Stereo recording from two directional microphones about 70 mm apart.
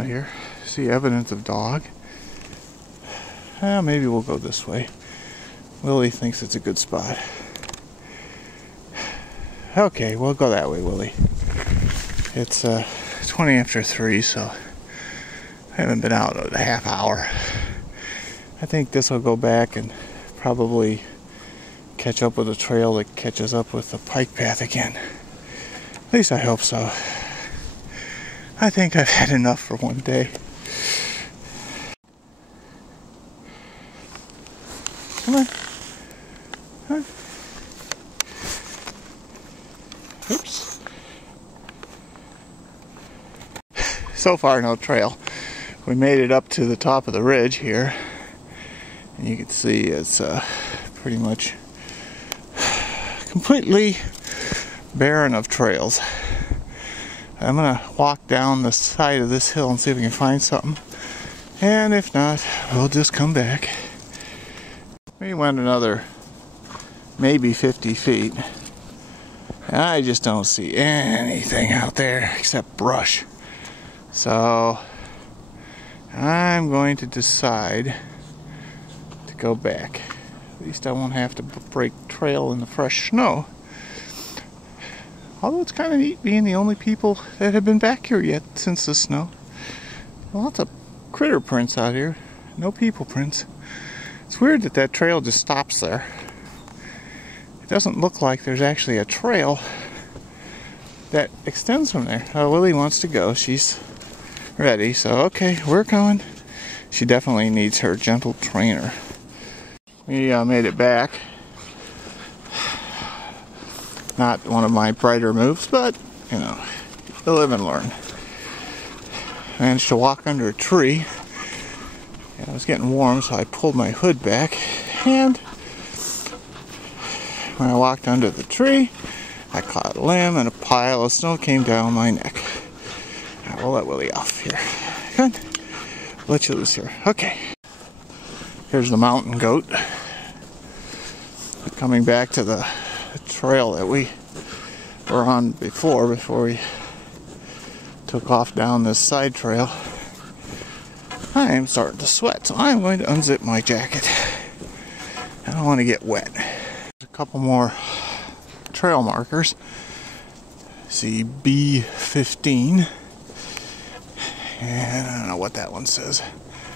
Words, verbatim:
Here, see evidence of dog. Uh, maybe we'll go this way. Willie thinks it's a good spot. Okay, we'll go that way, Willie. It's uh, twenty after three, so I haven't been out in a half hour. I think this will go back and probably catch up with a trail that catches up with the pike path again. At least I hope so. I think I've had enough for one day. Come on. Come on. Oops. So far, no trail. We made it up to the top of the ridge here. And you can see it's uh, pretty much completely barren of trails. I'm gonna walk down the side of this hill and see if we can find something. And if not, we'll just come back. We went another maybe fifty feet. I just don't see anything out there except brush. So I'm going to decide to go back. At least I won't have to break trail in the fresh snow. Although it's kind of neat being the only people that have been back here yet since the snow. Lots of critter prints out here. No people prints. It's weird that that trail just stops there. It doesn't look like there's actually a trail that extends from there. Oh, Willie wants to go. She's ready. So, okay, we're going. She definitely needs her gentle trainer. We uh, made it back. Not one of my brighter moves, but, you know, you live and learn. Managed to walk under a tree. And it was getting warm, so I pulled my hood back. And when I walked under the tree, I caught a limb and a pile of snow came down my neck. Now we'll let Willie off here. Good. Let you loose here. Okay. Here's the mountain goat. Coming back to the trail that we were on before, before we took off down this side trail. I am starting to sweat, so I'm going to unzip my jacket. I don't want to get wet. A couple more trail markers. See B fifteen. And I don't know what that one says.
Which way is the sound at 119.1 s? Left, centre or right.
Left.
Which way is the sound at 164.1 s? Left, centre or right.
Left.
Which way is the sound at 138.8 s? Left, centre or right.
Left.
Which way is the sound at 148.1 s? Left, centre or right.
Left.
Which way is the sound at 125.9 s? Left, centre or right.
Centre.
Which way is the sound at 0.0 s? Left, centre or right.
Centre.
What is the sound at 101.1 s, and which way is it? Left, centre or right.
Speech, left.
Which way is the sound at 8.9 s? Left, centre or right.
Left.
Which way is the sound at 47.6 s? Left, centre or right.
Centre.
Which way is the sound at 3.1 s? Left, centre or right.
Left.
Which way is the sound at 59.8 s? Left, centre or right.
Left.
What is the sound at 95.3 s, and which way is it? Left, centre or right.
Speech, left.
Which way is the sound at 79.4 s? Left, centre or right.
Left.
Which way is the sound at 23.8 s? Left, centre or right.
Left.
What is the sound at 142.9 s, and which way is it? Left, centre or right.
Speech, left.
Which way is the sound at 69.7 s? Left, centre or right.
Left.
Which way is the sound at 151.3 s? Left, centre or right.
Left.